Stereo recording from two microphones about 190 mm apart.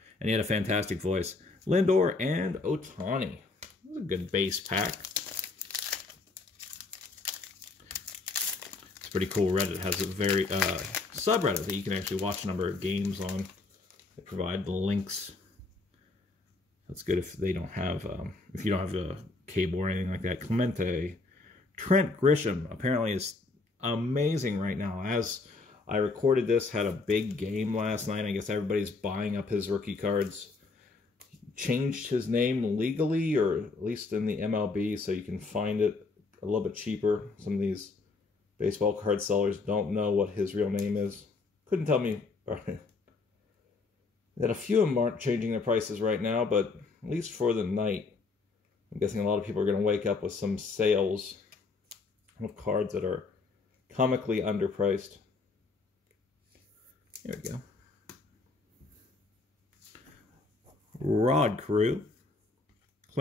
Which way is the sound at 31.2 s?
45° right (ahead or behind).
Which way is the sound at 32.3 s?
45° right (ahead or behind).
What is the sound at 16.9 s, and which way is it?
Speech, 35° right (ahead or behind).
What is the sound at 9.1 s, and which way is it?
Speech, 30° right (ahead or behind).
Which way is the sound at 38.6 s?
45° right (ahead or behind).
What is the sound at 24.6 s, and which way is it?
Speech, 45° right (ahead or behind).